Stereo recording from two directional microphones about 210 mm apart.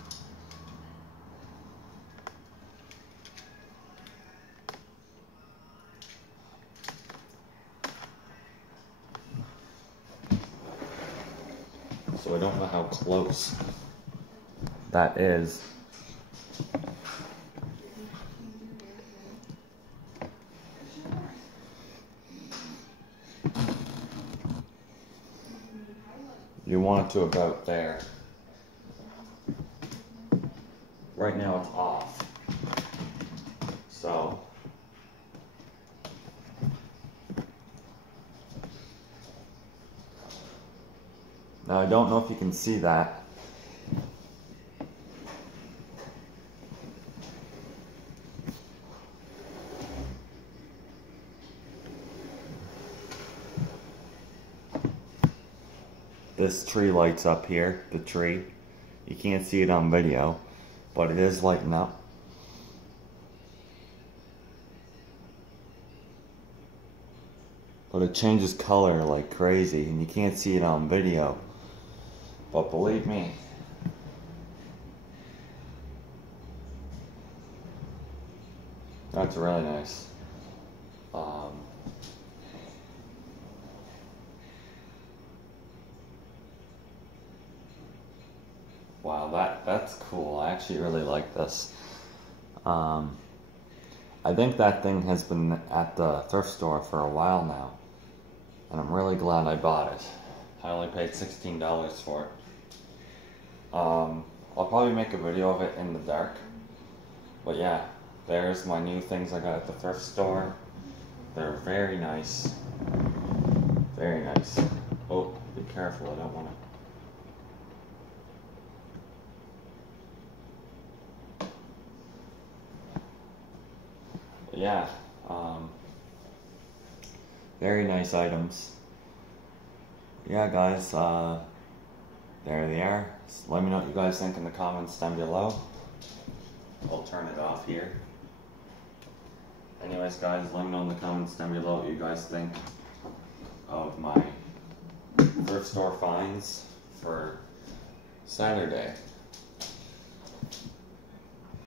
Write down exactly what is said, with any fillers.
So I don't know how close that is. You want it to about there. Right now it's off. So now I don't know if you can see that. This tree lights up here, the tree. You can't see it on video, but it is lighting up. But it changes color like crazy, and you can't see it on video. But believe me, that's really nice. Um, wow, that that's cool. I actually really like this. Um, I think that thing has been at the thrift store for a while now, and I'm really glad I bought it. I only paid sixteen dollars for it. Um, I'll probably make a video of it in the dark. But yeah, there's my new things I got at the thrift store. They're very nice. Very nice. Oh, be careful, I don't want to. But yeah, um, very nice items. Yeah, guys, uh, there they are. So let me know what you guys think in the comments down below. I'll turn it off here. Anyways, guys, let me know in the comments down below what you guys think of my thrift store finds for Saturday.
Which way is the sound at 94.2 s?
25° right (ahead or behind).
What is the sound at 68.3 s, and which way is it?
Speech, 35° right (ahead or behind).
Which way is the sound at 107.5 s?
25° right (ahead or behind).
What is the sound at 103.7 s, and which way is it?
Speech, 5° right (ahead or behind).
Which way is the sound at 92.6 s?
20° right (ahead or behind).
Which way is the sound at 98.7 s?
25° right (ahead or behind).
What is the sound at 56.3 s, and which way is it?
Speech, 35° right (ahead or behind).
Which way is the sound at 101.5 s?
25° left (ahead or behind).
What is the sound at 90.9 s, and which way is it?
Speech, 10° right (ahead or behind).